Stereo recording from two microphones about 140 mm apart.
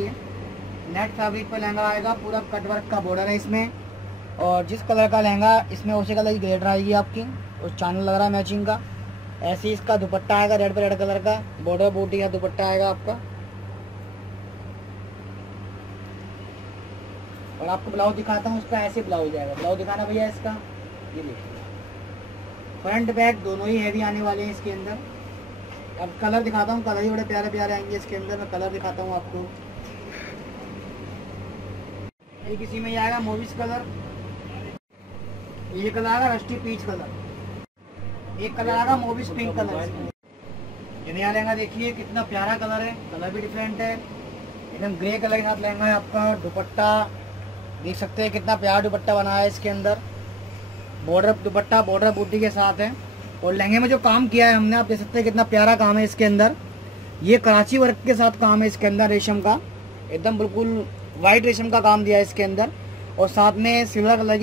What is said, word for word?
Net fabric पे लहंगा आएगा, पूरा कटवर्क का बॉर्डर है इसमें। और जिस कलर का लहंगा इसमें उसी कलर की ग्लेटर आएगी आपकी, और चानल लग रहा है मैचिंग का। ऐसे ही इसका दुपट्टा आएगा रेड पे रेड कलर का, बॉर्डर बूटी का दुपट्टा आएगा आपका। और आपको ब्लाउज दिखाता हूँ इसका, ऐसे ब्लाउज आएगा। ब्लाउज दिखाना भैया इसका, ये देखिए फ्रंट बैक दोनों ही हैवी आने वाले हैं इसके अंदर। अब कलर दिखाता हूँ, कलर ही बड़े प्यारे प्यारे आएंगे इसके अंदर। मैं कलर दिखाता हूँ आपको। एक इसी में ही आएगा मोविस कलर, ये कलर आएगा रस्टी पीच कलर, एक कलर आएगा मोविस पिंक कलर। ये नया लहंगा देखिए कितना प्यारा कलर है, कलर भी डिफरेंट है, एकदम ग्रे कलर के साथ लहंगा है आपका। दुपट्टा देख सकते हैं कितना प्यारा दुपट्टा बना है इसके अंदर, बॉर्डर दुपट्टा बॉर्डर बूटी के साथ है। और लहंगे में जो काम किया है हमने, आप देख सकते हैं कितना प्यारा काम है इसके अंदर। ये कराची वर्क के साथ काम है इसके अंदर, रेशम का एकदम बिल्कुल वाइट रेशम का काम दिया है इसके अंदर। और साथ में सिल्वर कलर की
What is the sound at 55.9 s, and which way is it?
Speech, 90° right.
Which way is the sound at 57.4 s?
55° right (ahead or behind).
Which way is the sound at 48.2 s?
50° right (ahead or behind).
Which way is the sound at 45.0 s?
40° right (ahead or behind).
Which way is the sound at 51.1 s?
75° right (ahead or behind).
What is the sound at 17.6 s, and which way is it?
Speech, 45° right (ahead or behind).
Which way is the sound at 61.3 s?
80° right.